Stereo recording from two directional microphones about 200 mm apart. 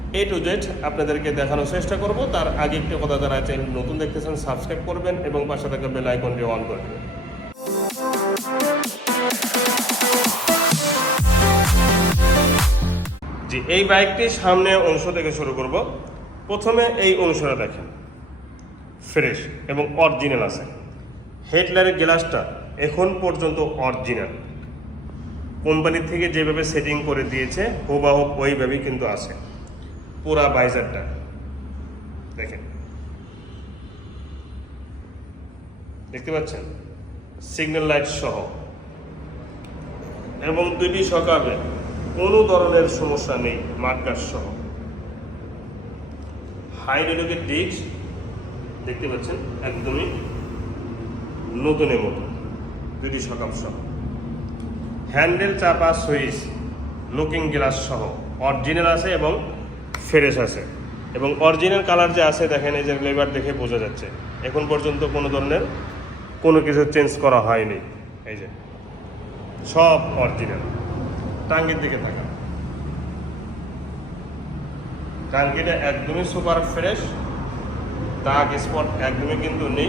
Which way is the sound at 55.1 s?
10° right (ahead or behind).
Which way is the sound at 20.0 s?
10° right (ahead or behind).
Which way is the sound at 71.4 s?
20° right (ahead or behind).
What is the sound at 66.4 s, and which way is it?
A man's voice, 10° right (ahead or behind).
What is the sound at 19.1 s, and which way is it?
A man's voice, 10° right (ahead or behind).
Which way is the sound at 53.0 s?
20° right (ahead or behind).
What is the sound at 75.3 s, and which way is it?
A man's voice, 15° right (ahead or behind).